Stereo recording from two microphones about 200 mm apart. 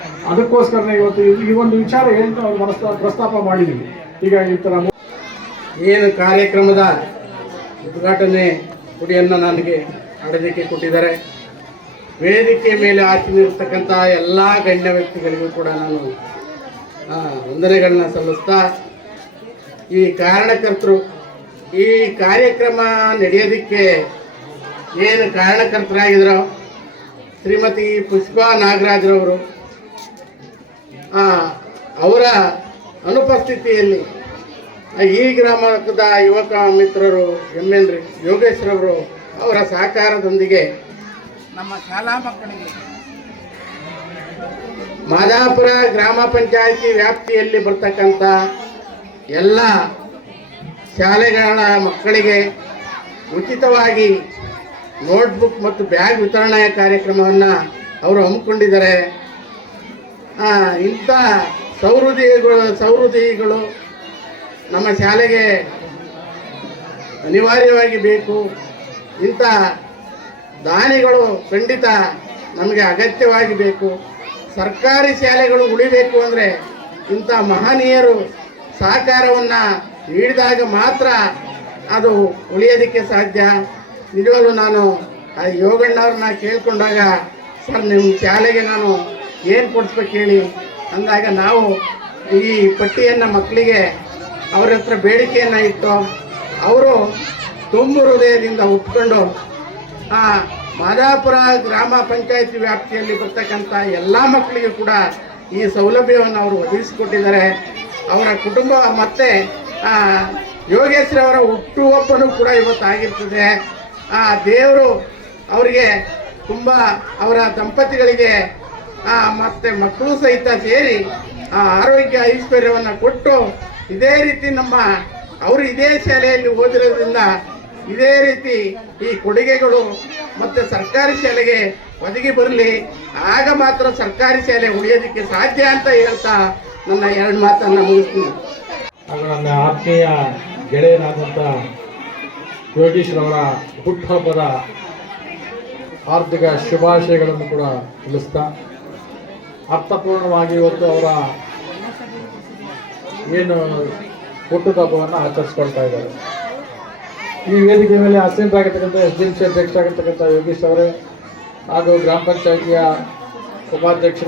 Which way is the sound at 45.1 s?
55° left (ahead or behind).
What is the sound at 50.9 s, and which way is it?
A man's voice, 55° left (ahead or behind).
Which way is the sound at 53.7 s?
55° left (ahead or behind).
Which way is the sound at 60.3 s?
55° left (ahead or behind).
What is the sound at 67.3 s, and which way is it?
A man's voice, 55° left (ahead or behind).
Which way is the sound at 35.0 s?
55° left (ahead or behind).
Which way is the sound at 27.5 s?
55° left (ahead or behind).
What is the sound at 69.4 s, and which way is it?
Speech, 55° left (ahead or behind).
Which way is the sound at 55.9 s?
55° left (ahead or behind).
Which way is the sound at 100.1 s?
55° left (ahead or behind).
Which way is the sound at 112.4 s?
60° left (ahead or behind).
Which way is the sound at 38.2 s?
60° left (ahead or behind).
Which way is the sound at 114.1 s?
60° left (ahead or behind).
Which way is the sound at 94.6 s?
55° left (ahead or behind).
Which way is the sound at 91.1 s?
60° left (ahead or behind).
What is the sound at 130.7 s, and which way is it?
A man's voice, 60° left (ahead or behind).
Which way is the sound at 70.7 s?
55° left (ahead or behind).